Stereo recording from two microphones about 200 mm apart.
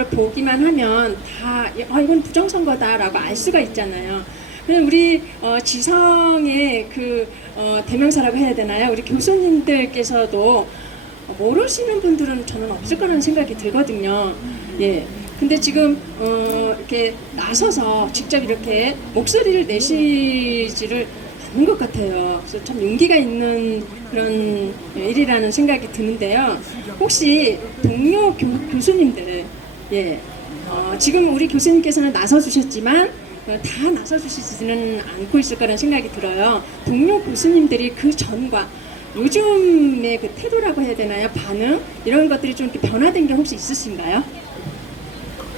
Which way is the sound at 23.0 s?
35° right (ahead or behind).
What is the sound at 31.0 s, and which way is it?
Speech, 35° right (ahead or behind).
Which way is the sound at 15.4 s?
35° right (ahead or behind).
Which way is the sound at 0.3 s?
35° right (ahead or behind).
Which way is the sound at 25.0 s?
35° right (ahead or behind).